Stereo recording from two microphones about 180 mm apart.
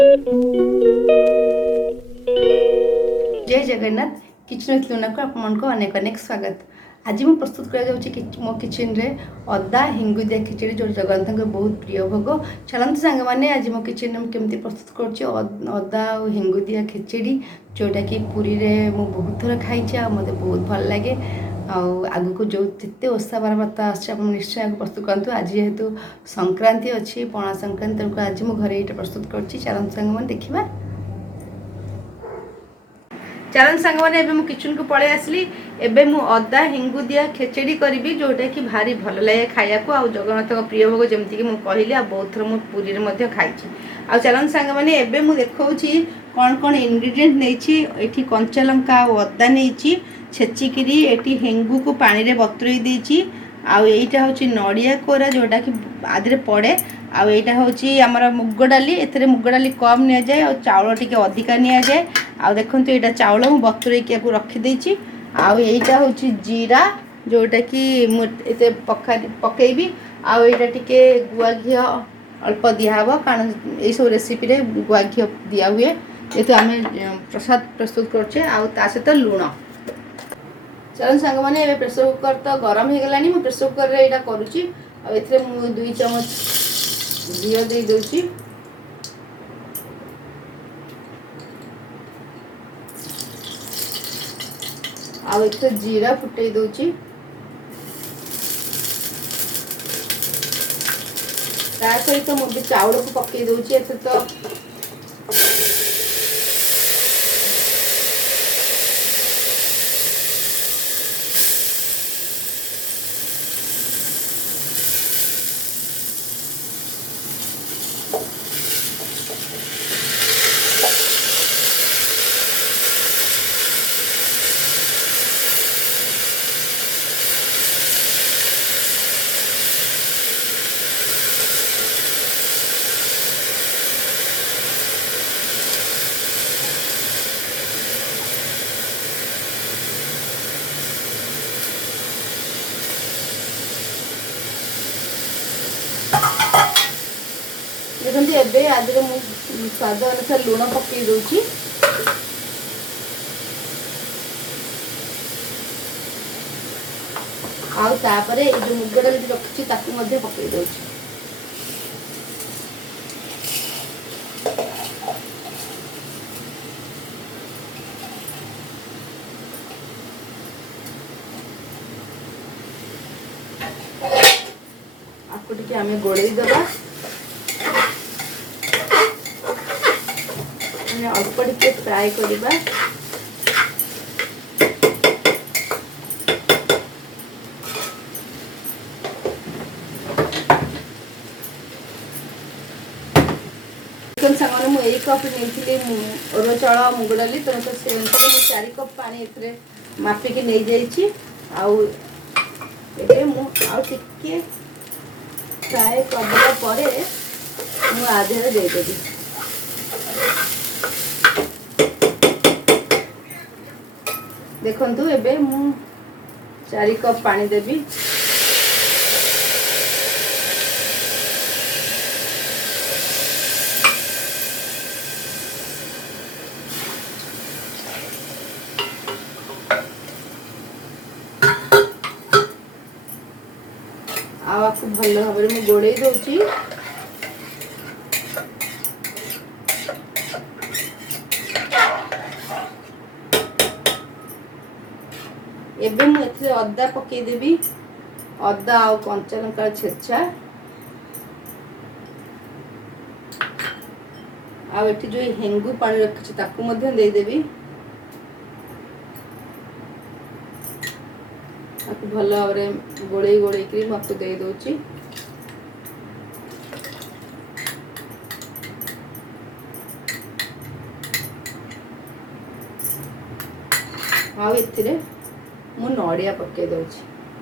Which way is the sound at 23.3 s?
10° left (ahead or behind).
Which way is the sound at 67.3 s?
45° left (ahead or behind).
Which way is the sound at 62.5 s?
Centre (ahead or behind).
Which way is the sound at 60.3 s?
30° left (ahead or behind).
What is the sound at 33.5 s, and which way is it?
A woman's voice, 5° left (ahead or behind).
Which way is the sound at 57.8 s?
5° left (ahead or behind).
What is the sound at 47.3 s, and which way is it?
A woman's voice, centre (ahead or behind).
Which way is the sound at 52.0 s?
5° left (ahead or behind).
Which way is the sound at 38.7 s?
Centre (ahead or behind).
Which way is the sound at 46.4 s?
35° left (ahead or behind).